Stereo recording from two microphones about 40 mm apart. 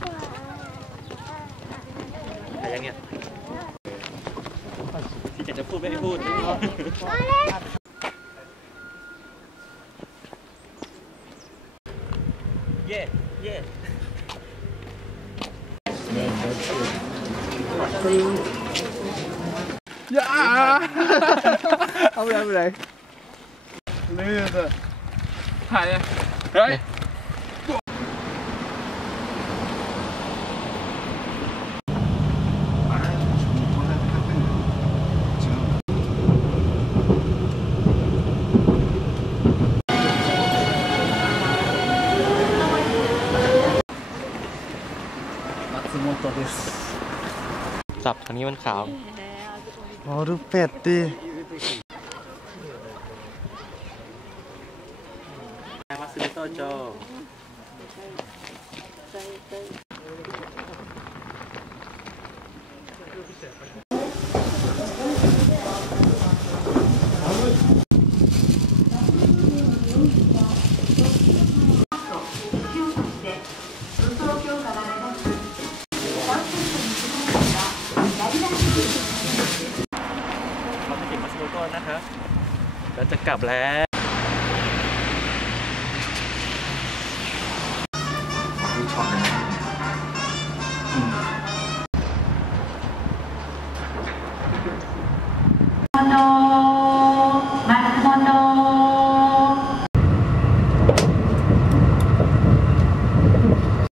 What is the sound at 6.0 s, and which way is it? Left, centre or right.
Speech, centre.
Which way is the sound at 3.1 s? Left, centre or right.
Right.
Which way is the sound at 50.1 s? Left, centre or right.
Left.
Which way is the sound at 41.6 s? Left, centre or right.
Centre.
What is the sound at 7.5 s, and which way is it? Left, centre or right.
Speech, centre.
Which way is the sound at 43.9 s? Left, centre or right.
Centre.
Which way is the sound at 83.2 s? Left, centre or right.
Centre.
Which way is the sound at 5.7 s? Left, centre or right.
Centre.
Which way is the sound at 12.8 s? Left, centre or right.
Centre.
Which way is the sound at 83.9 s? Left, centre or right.
Left.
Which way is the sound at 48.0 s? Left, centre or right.
Left.